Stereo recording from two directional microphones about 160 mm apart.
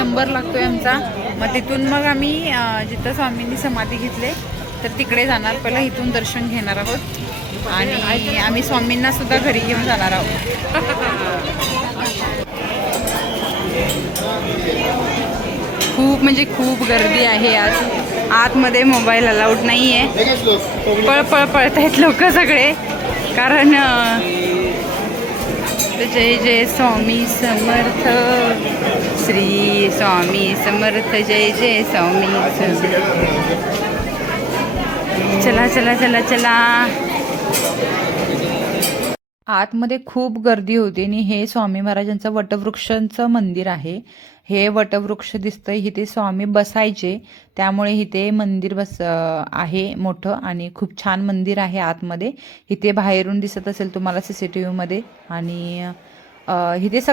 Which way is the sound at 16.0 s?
20° left (ahead or behind).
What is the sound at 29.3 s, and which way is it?
A woman's voice, 15° left (ahead or behind).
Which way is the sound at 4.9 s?
15° left (ahead or behind).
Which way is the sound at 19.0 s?
5° left (ahead or behind).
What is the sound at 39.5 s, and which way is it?
Speech, 20° right (ahead or behind).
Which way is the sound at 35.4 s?
10° left (ahead or behind).